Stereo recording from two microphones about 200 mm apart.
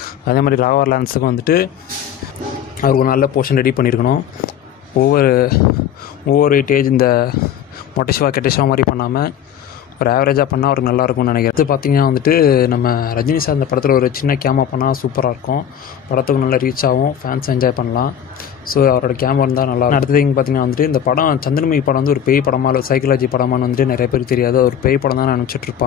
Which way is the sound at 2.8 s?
45° left (ahead or behind).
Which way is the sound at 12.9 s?
45° left (ahead or behind).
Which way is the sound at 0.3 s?
50° left (ahead or behind).